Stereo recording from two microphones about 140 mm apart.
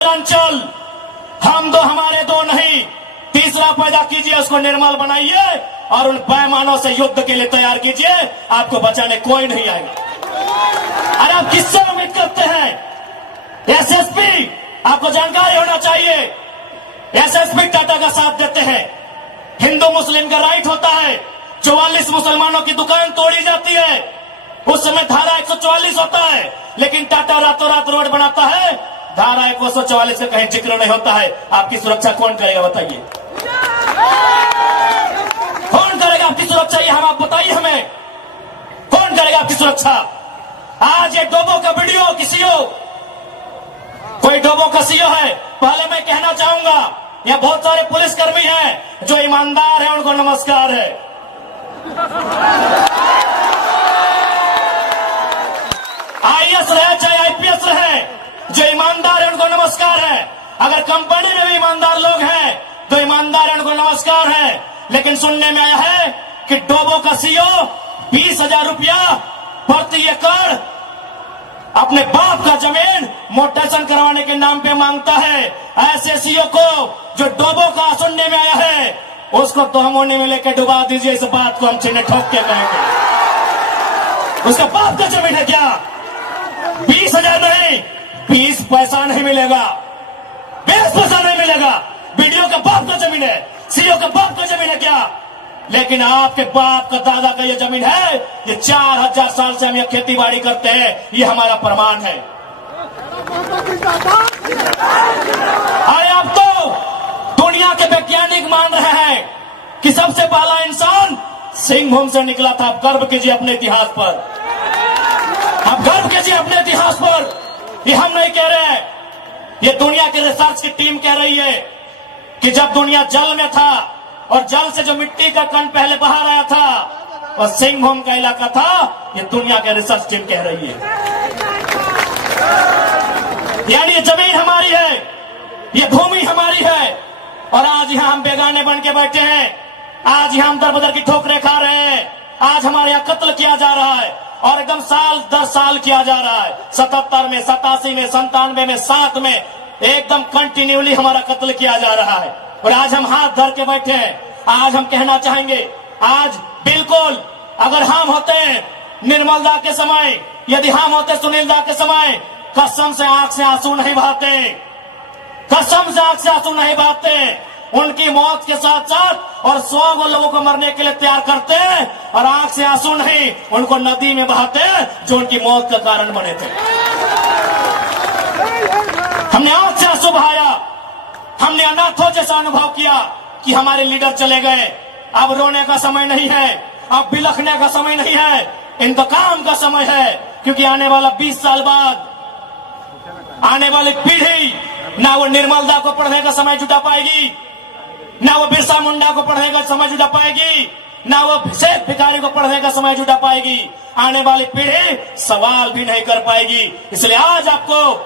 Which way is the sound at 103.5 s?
25° left (ahead or behind).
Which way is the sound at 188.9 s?
30° left (ahead or behind).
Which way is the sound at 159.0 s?
35° left (ahead or behind).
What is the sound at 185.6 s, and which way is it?
A man's voice, 30° left (ahead or behind).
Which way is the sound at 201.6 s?
30° left (ahead or behind).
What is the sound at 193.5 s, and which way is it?
A man's voice, 30° left (ahead or behind).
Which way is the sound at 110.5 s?
30° left (ahead or behind).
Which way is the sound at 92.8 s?
30° left (ahead or behind).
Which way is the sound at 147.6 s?
30° left (ahead or behind).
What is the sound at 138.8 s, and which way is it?
A man's voice, 35° left (ahead or behind).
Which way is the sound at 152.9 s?
30° left (ahead or behind).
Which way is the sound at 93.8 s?
35° left (ahead or behind).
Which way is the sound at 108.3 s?
30° left (ahead or behind).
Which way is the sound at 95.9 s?
30° left (ahead or behind).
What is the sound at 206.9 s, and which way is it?
A man's voice, 30° left (ahead or behind).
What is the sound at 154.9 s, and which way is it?
A man's voice, 35° left (ahead or behind).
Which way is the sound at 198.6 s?
30° left (ahead or behind).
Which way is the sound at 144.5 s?
30° left (ahead or behind).